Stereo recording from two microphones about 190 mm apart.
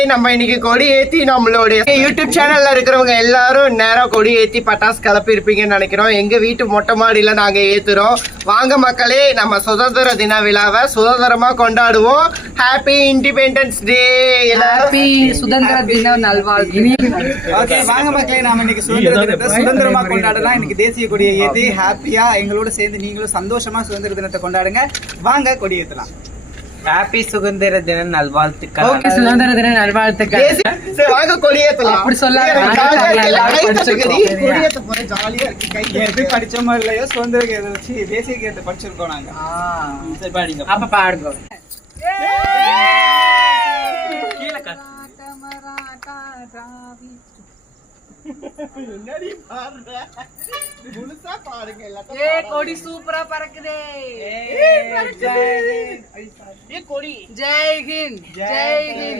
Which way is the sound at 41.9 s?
10° left (ahead or behind).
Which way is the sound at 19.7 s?
15° right (ahead or behind).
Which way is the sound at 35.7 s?
Centre (ahead or behind).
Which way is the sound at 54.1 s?
35° left (ahead or behind).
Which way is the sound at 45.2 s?
20° left (ahead or behind).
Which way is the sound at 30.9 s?
10° left (ahead or behind).